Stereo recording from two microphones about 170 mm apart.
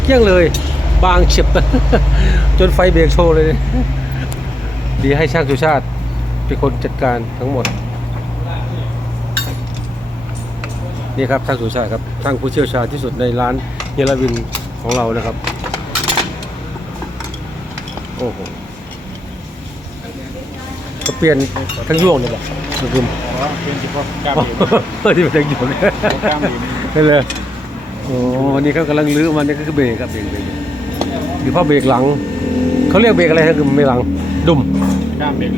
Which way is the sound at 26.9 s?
25° right (ahead or behind).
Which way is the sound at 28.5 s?
Centre (ahead or behind).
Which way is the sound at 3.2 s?
Centre (ahead or behind).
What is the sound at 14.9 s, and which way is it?
Speech, 5° right (ahead or behind).